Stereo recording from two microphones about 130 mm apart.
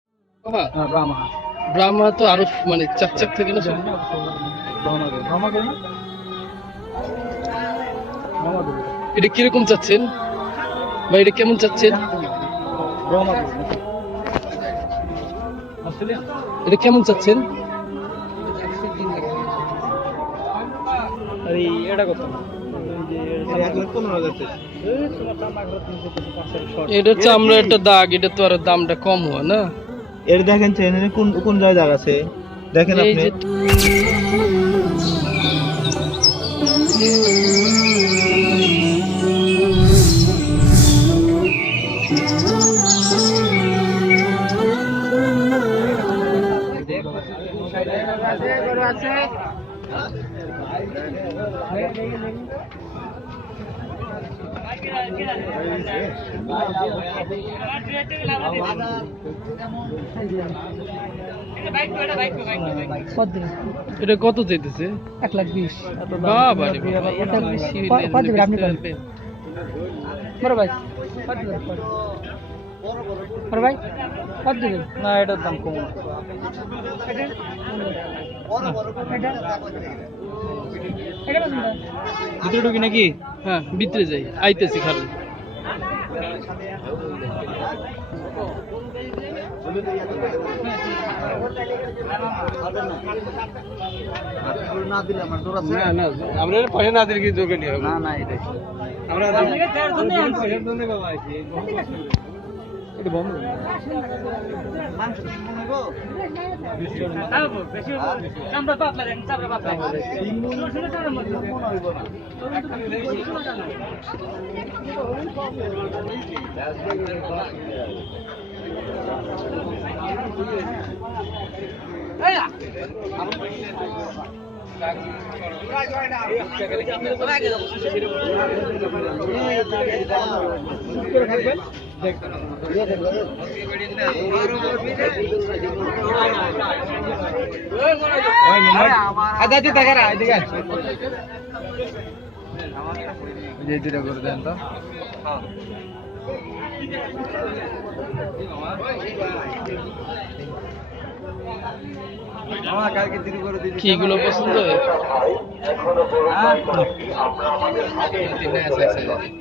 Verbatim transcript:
ব্রাহ্মা তো আরো মানে চাকচাক থেকে না এটা কিরকম চাচ্ছেন বা এটা কেমন চাচ্ছেন এটা কেমন চাচ্ছেন এটা চামড়া একটা দাগ এটা তো আর দামটা কম হয় না এর দেখেন কোন কোন জায়গায় দাগ আছে দেখেন আপনি এটা কত চাইতেছে এক লাখ বিশ ভাই না এটার দাম কম ভিতরে ঢুকি নাকি হ্যাঁ ভিতরে যাই আইতেছি খালি আমরা পয়সা না দিলে কি যোগ্য নিয়ে হবে না না এটা আমরা এটা বন্ধ মাংস মনে গো বেশি আমরা পাতলা দেন চাপড়া পাতলা শুনে শুনে চাপড়া মত মন হইব না এই না করে দেন তো কি এগুলো পছন্দ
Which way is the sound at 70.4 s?
Centre (ahead or behind).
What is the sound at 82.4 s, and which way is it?
A man's voice, 65° right (ahead or behind).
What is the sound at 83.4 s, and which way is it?
Speech, centre (ahead or behind).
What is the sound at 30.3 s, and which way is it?
A man's voice, 30° left (ahead or behind).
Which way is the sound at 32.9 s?
5° left (ahead or behind).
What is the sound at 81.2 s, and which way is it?
Speech, 55° right (ahead or behind).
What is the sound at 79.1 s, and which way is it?
A man's voice, 65° right (ahead or behind).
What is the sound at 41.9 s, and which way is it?
Music, centre (ahead or behind).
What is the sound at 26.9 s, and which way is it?
A man's voice, 10° right (ahead or behind).